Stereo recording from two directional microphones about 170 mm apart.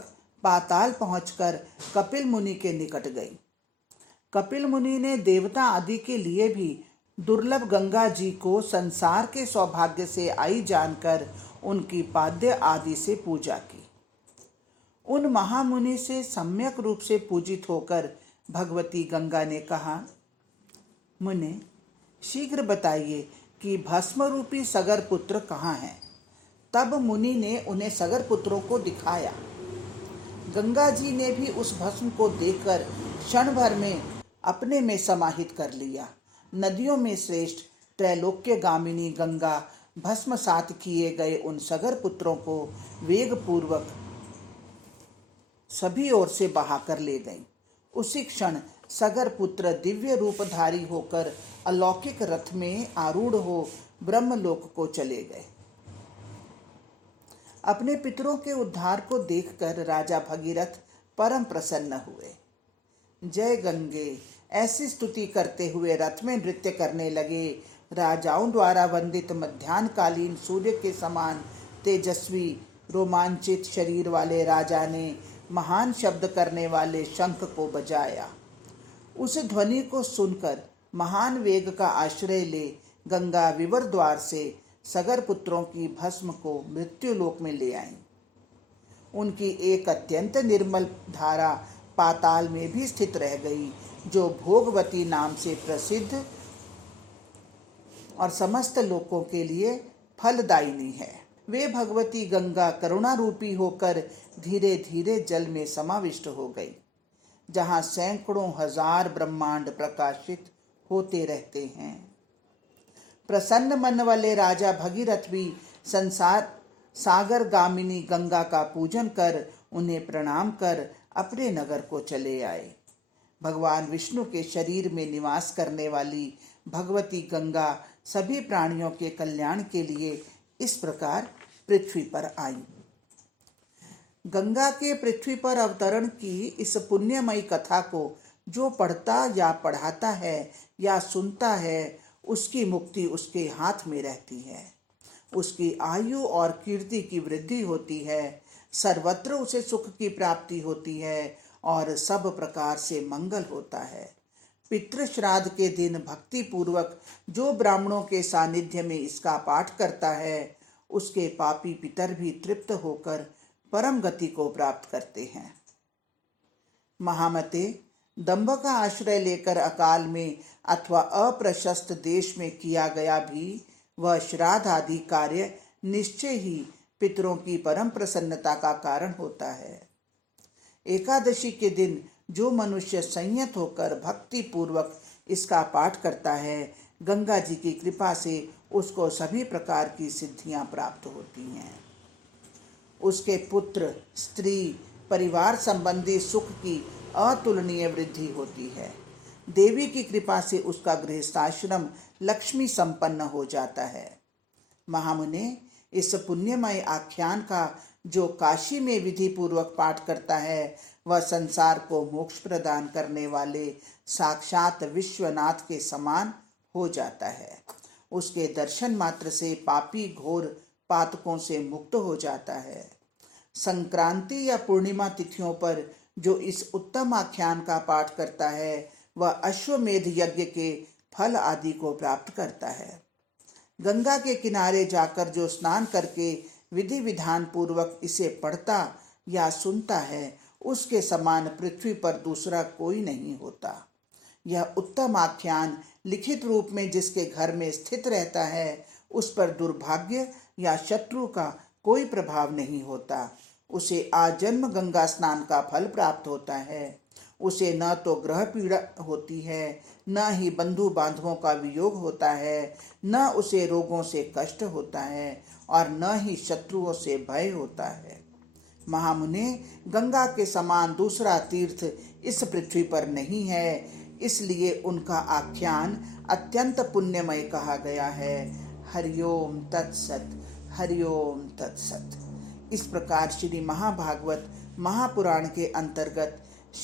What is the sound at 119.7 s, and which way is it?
Speech, 20° right (ahead or behind).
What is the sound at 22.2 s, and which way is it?
Speech, 15° right (ahead or behind).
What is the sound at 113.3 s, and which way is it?
Speech, 25° right (ahead or behind).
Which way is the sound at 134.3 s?
20° right (ahead or behind).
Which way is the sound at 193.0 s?
20° right (ahead or behind).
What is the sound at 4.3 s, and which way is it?
Speech, 10° right (ahead or behind).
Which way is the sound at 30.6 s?
25° right (ahead or behind).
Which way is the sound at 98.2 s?
20° right (ahead or behind).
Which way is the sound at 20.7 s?
15° right (ahead or behind).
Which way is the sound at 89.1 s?
20° right (ahead or behind).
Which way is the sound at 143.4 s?
15° right (ahead or behind).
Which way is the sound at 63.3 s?
20° right (ahead or behind).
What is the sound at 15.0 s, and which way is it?
Speech, 15° right (ahead or behind).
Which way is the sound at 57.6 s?
20° right (ahead or behind).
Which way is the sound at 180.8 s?
20° right (ahead or behind).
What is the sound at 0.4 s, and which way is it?
Speech, 15° right (ahead or behind).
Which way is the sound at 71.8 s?
20° right (ahead or behind).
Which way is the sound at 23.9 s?
15° right (ahead or behind).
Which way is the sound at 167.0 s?
20° right (ahead or behind).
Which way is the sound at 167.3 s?
20° right (ahead or behind).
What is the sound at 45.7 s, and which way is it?
Speech, 15° right (ahead or behind).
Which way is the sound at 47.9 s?
20° right (ahead or behind).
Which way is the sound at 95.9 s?
20° right (ahead or behind).